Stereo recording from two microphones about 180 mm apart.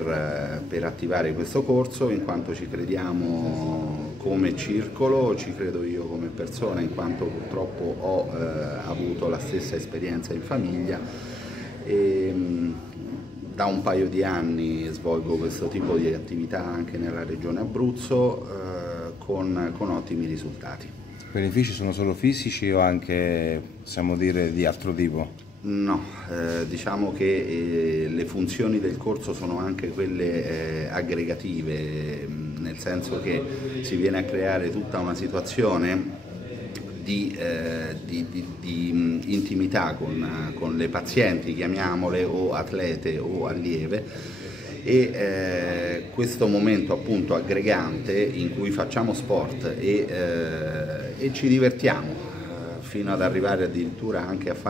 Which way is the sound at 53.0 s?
Centre (ahead or behind).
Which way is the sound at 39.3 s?
Centre (ahead or behind).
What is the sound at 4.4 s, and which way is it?
Speech, 5° left (ahead or behind).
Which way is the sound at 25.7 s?
Centre (ahead or behind).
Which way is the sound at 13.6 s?
5° left (ahead or behind).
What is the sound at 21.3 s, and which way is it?
Speech, 60° left (ahead or behind).